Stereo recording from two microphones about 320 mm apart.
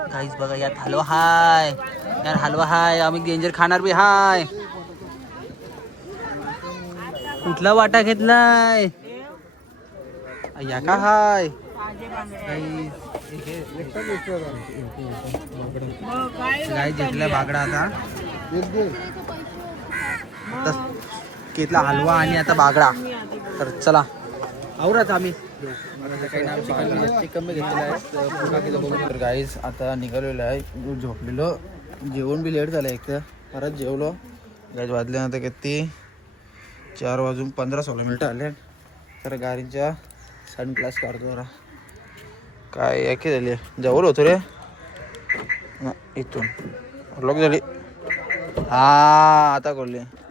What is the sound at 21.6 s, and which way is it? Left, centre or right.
Speech, centre.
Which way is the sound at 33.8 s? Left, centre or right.
Centre.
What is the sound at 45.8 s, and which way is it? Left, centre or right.
Speech, centre.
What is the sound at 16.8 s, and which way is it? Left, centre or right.
Speech, centre.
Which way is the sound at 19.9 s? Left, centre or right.
Centre.